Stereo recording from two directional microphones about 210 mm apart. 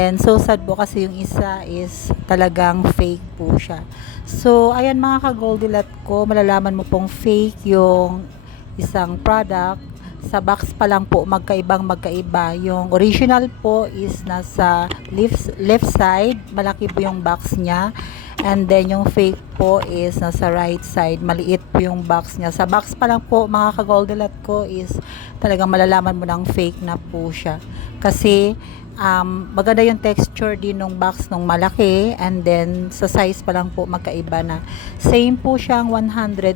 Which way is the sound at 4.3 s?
40° left (ahead or behind).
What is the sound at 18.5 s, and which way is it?
A woman's voice, 45° left (ahead or behind).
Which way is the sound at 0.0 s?
50° left (ahead or behind).